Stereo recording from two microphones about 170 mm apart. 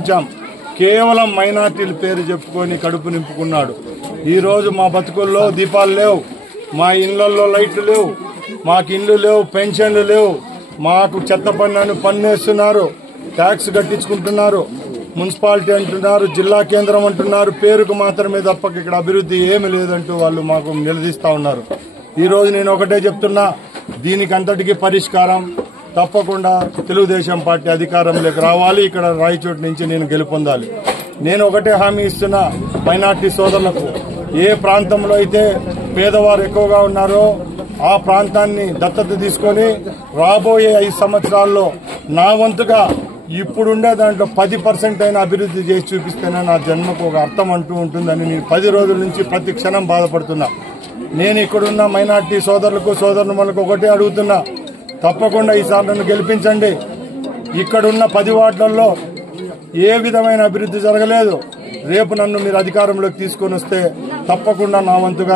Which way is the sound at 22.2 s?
20° right (ahead or behind).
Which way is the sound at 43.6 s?
20° right (ahead or behind).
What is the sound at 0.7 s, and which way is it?
A man's voice, 20° right (ahead or behind).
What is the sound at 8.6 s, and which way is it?
A man's voice, 20° right (ahead or behind).